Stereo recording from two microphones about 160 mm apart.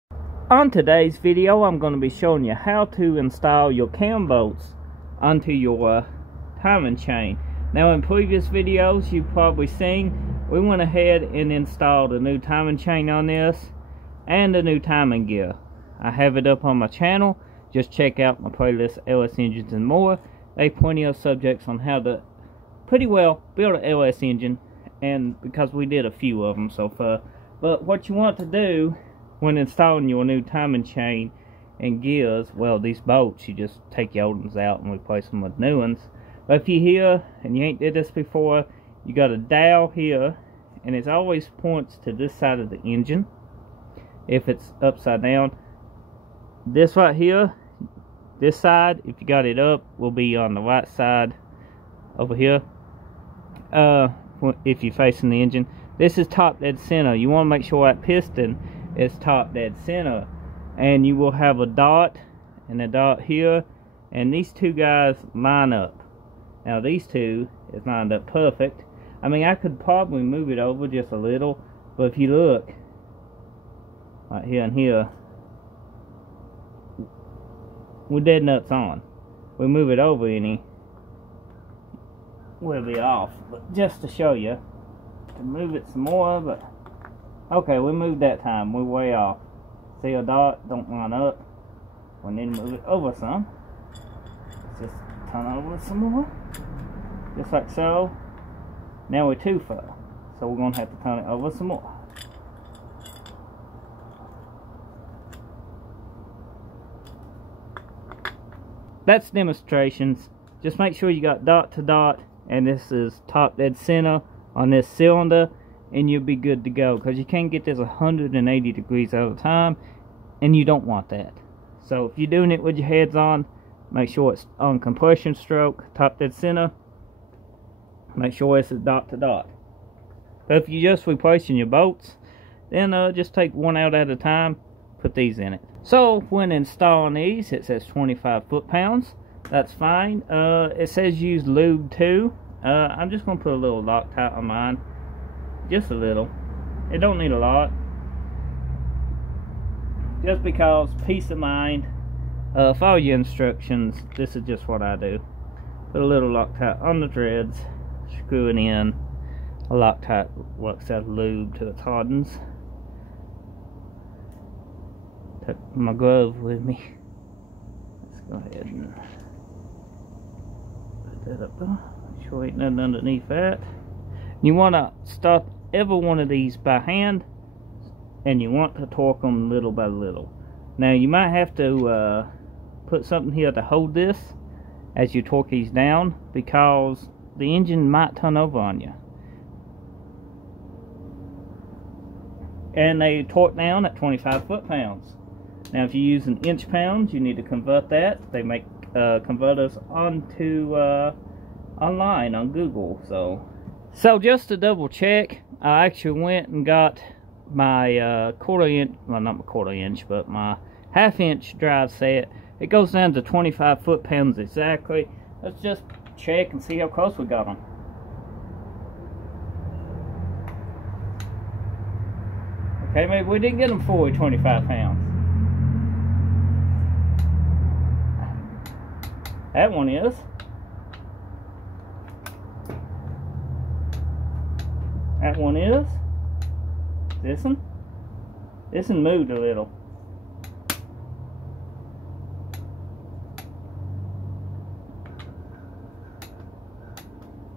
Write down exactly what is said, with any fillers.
On today's video, I'm going to be showing you how to install your cam bolts onto your uh, timing chain. Now, in previous videos you've probably seen, we went ahead and installed a new timing chain on this and a new timing gear. I have it up on my channel. Just check out my playlist, L S Engines and More. They have plenty of subjects on how to pretty well build an L S engine, and because we did a few of them so far. But what you want to do when installing your new timing chain and gears, well, these bolts, you just take your old ones out and replace them with new ones. But if you're here and you ain't did this before, you got a dial here, and it always points to this side of the engine. If it's upside down, this right here, this side, if you got it up, will be on the right side over here. Uh, if you're facing the engine, this is top dead center. You want to make sure that piston is top dead center, and you will have a dot and a dot here, and these two guys line up. Now these two is lined up perfect. I mean, I could probably move it over just a little, but if you look right here and here, we're dead nuts on. We move it over any, we'll be off. But just to show you, to move it some more, but okay, we moved that time. We're way off. See a dot, don't line up. We need to move it over some. Let's just turn over some more. Just like so. Now we're too far, so we're going to have to turn it over some more. That's demonstrations. Just make sure you got dot to dot, and this is top dead center on this cylinder, and you'll be good to go, because you can't get this one hundred eighty degrees at a time, and you don't want that. So if you're doing it with your heads on, make sure it's on compression stroke, top dead center. Make sure it's a dot to dot. But if you're just replacing your bolts, then uh, just take one out at a time, put these in it. So when installing these, it says twenty-five foot-pounds. That's fine. Uh, it says use lube too. Uh, I'm just going to put a little Loctite on mine. Just a little. It don't need a lot. Just because, peace of mind. Uh, follow your instructions. This is just what I do. Put a little Loctite on the threads. Screw it in. A Loctite works as lube till it hardens. Take my glove with me. Let's go ahead and put that up there. Make sure ain't nothing underneath that. You want to stop every one of these by hand, and you want to torque them little by little. Now you might have to uh, put something here to hold this as you torque these down, because the engine might turn over on you. And they torque down at twenty-five foot-pounds. Now if you're using inch-pounds, you need to convert that. They make uh, converters onto uh, online on Google. So, so just to double check, I actually went and got my uh, quarter inch, well not my quarter inch, but my half inch drive set. It goes down to twenty-five foot-pounds exactly. Let's just check and see how close we got them. Okay, maybe we didn't get them fully twenty-five pounds. That one is. That one is. This one. This one moved a little.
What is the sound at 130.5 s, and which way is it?
Speech, 70° right (ahead or behind).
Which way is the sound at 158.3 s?
65° right (ahead or behind).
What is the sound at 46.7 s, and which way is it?
Speech, 65° right (ahead or behind).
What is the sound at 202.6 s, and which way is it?
Speech, 55° right (ahead or behind).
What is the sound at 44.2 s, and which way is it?
Speech, 65° right (ahead or behind).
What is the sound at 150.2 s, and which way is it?
Speech, 45° right (ahead or behind).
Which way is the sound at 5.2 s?
65° right (ahead or behind).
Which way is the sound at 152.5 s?
70° right (ahead or behind).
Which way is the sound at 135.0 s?
55° right (ahead or behind).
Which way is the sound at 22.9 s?
50° right (ahead or behind).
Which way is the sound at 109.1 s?
55° right (ahead or behind).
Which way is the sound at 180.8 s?
65° right (ahead or behind).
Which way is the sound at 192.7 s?
55° right (ahead or behind).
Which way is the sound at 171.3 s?
65° right (ahead or behind).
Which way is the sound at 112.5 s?
65° right (ahead or behind).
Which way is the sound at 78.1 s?
55° right (ahead or behind).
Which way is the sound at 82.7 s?
45° right (ahead or behind).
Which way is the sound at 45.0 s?
65° right (ahead or behind).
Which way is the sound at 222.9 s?
50° right (ahead or behind).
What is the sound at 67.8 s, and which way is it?
Speech, 65° right (ahead or behind).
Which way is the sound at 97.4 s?
45° right (ahead or behind).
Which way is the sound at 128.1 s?
65° right (ahead or behind).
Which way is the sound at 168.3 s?
65° right (ahead or behind).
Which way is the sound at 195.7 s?
60° right (ahead or behind).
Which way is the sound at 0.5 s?
15° right (ahead or behind).